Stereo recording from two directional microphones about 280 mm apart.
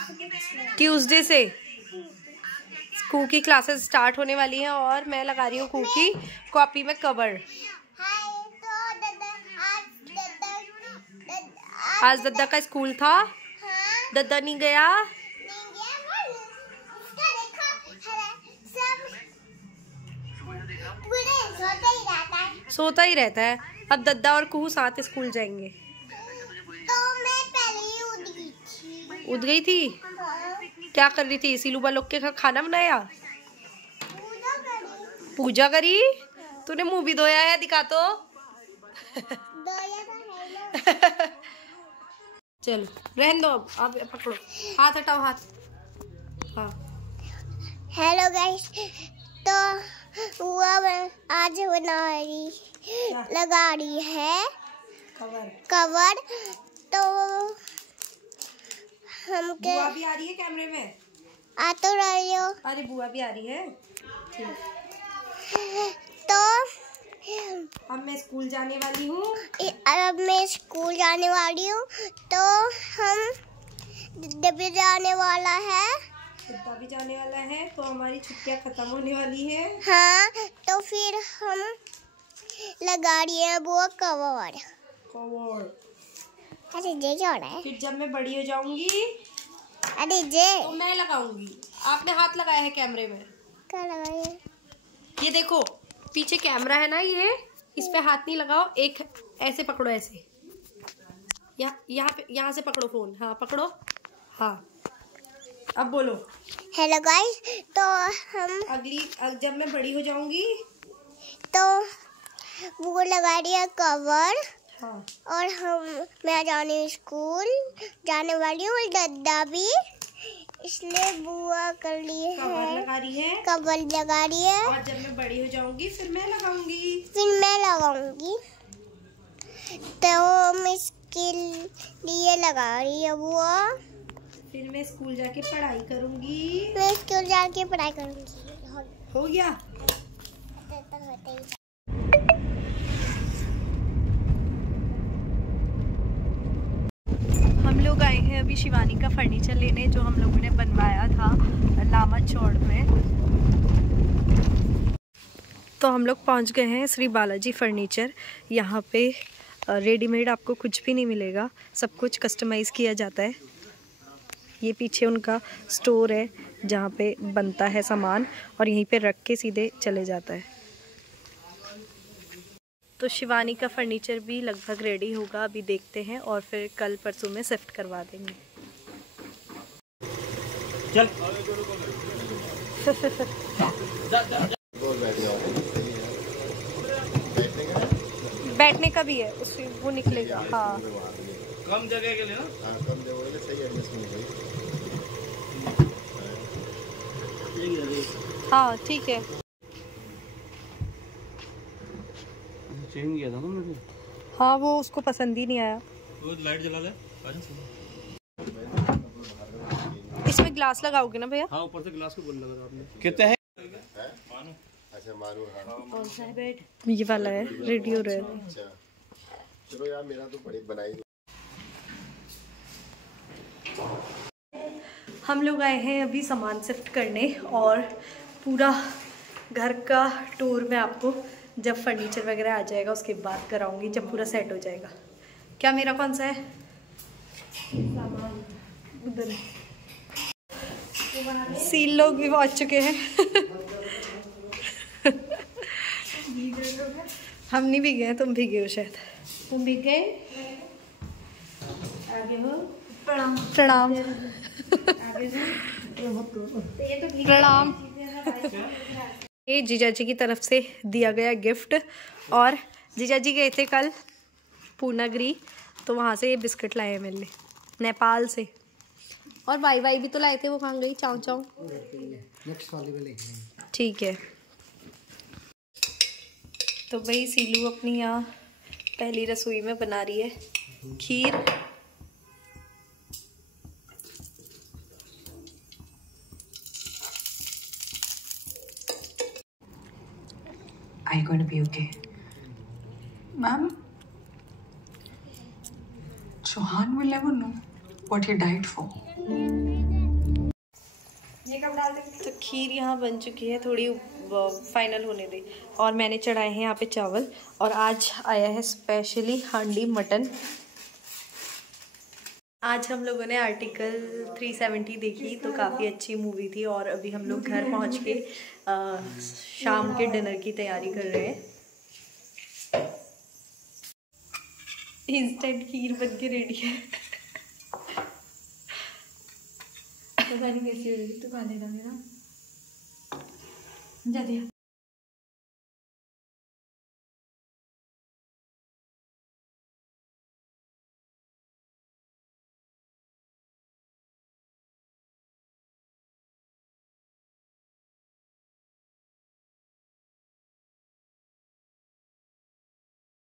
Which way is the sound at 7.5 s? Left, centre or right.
Centre.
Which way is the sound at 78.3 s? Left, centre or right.
Centre.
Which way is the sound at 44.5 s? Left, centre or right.
Centre.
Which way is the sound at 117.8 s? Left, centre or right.
Centre.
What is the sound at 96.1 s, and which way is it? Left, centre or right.
A woman's voice, left.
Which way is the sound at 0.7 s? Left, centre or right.
Centre.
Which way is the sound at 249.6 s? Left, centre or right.
Left.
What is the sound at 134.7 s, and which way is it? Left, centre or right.
A woman's voice, left.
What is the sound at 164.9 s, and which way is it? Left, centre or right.
Speech, centre.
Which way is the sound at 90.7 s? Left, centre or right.
Centre.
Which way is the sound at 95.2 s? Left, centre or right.
Left.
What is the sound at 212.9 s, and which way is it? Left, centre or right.
Speech, right.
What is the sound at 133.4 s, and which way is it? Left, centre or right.
A child's voice, centre.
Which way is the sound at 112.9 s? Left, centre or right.
Centre.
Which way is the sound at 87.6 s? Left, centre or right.
Centre.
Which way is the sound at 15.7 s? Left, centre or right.
Centre.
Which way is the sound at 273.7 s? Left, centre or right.
Centre.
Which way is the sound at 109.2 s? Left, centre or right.
Left.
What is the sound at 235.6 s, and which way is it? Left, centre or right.
A woman's voice, centre.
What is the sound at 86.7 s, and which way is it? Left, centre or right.
A child's voice, centre.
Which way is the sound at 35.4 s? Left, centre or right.
Centre.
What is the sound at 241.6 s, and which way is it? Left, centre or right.
A woman's voice, centre.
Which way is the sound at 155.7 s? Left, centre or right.
Centre.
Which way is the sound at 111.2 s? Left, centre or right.
Centre.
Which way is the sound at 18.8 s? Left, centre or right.
Centre.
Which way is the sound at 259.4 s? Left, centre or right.
Centre.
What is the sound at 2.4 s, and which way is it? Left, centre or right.
Music, centre.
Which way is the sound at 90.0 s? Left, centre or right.
Centre.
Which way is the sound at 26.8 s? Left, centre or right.
Centre.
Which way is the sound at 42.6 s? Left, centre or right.
Left.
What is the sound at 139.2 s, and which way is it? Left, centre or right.
Speech, left.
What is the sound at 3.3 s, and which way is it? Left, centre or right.
A woman's voice, centre.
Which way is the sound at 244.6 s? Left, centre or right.
Centre.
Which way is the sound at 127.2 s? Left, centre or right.
Centre.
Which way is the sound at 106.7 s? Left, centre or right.
Centre.